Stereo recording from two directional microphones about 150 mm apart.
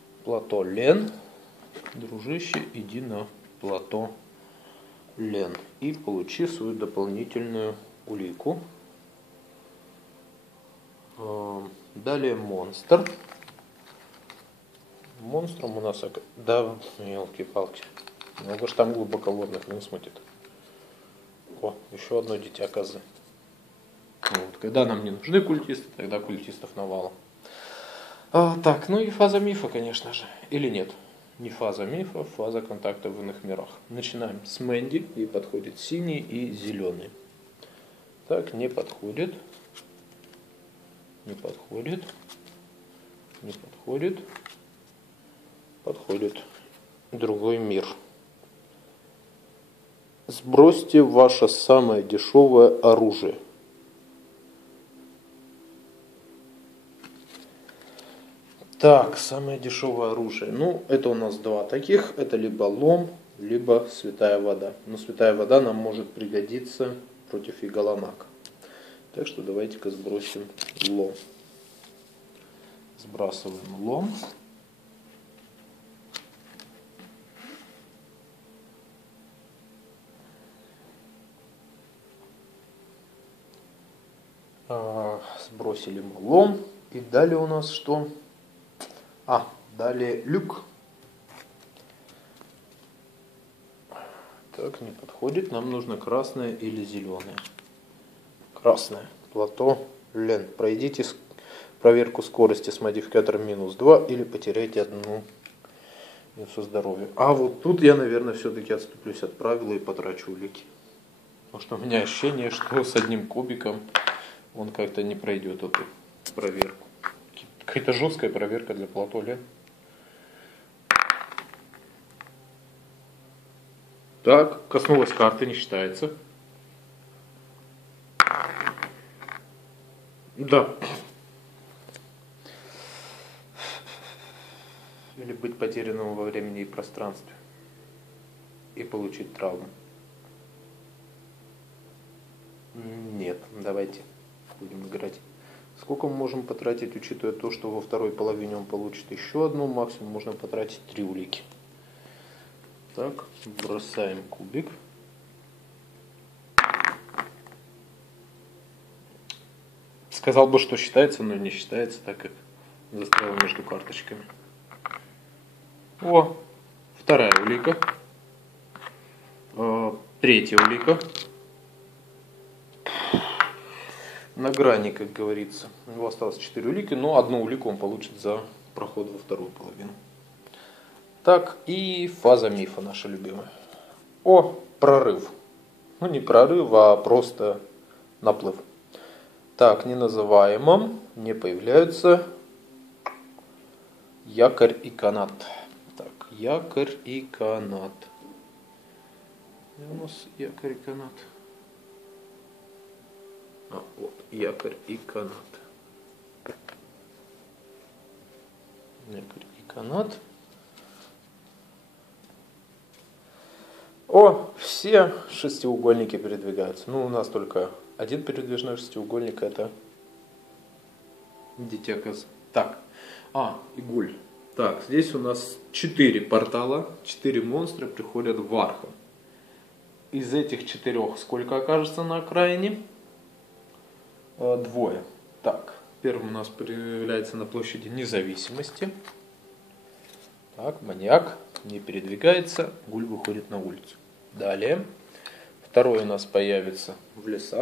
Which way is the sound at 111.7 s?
5° left (ahead or behind).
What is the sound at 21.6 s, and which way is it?
Speech, 5° left (ahead or behind).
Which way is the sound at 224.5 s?
10° right (ahead or behind).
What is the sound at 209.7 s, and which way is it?
Speech, 5° left (ahead or behind).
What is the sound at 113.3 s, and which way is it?
Speech, 10° left (ahead or behind).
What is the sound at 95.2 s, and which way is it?
Speech, 35° left (ahead or behind).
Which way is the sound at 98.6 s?
Centre (ahead or behind).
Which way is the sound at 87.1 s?
15° left (ahead or behind).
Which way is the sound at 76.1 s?
25° left (ahead or behind).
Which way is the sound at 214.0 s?
5° left (ahead or behind).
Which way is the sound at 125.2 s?
10° right (ahead or behind).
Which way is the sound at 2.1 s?
10° left (ahead or behind).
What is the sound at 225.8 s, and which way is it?
Speech, 10° right (ahead or behind).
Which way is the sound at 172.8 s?
5° right (ahead or behind).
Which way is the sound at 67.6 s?
Centre (ahead or behind).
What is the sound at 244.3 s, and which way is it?
Speech, 5° right (ahead or behind).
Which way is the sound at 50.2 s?
Centre (ahead or behind).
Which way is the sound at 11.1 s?
15° left (ahead or behind).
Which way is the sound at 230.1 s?
10° right (ahead or behind).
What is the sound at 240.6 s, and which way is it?
Speech, centre (ahead or behind).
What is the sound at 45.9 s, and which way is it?
Speech, 10° left (ahead or behind).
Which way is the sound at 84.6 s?
15° left (ahead or behind).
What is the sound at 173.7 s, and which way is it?
Speech, centre (ahead or behind).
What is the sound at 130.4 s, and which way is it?
Speech, 10° right (ahead or behind).